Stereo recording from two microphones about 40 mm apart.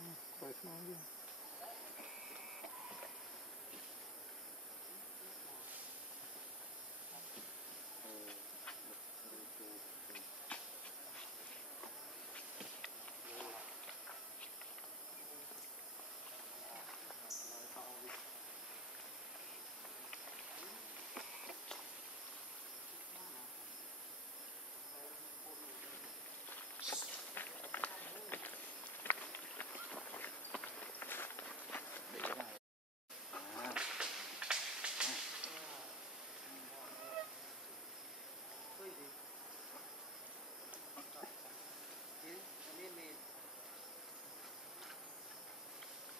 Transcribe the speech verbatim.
Quite small, yeah.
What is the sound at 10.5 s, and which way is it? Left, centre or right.
Insect, left.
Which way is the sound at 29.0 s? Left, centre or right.
Left.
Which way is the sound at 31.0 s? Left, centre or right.
Left.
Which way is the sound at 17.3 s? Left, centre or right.
Centre.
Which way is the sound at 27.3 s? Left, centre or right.
Left.